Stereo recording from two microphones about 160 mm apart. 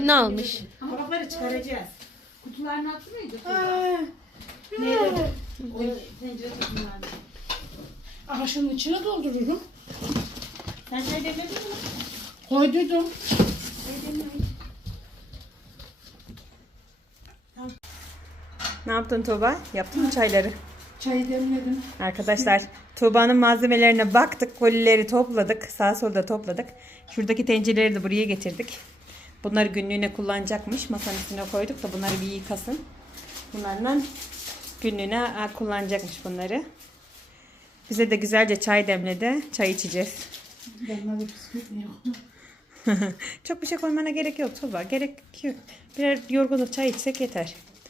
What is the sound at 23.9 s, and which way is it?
A woman's voice, 15° right (ahead or behind).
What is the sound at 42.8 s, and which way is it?
A woman's voice, 10° right (ahead or behind).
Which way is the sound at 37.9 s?
15° right (ahead or behind).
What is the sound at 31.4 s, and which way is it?
Speech, centre (ahead or behind).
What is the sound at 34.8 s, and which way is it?
A woman's voice, 5° right (ahead or behind).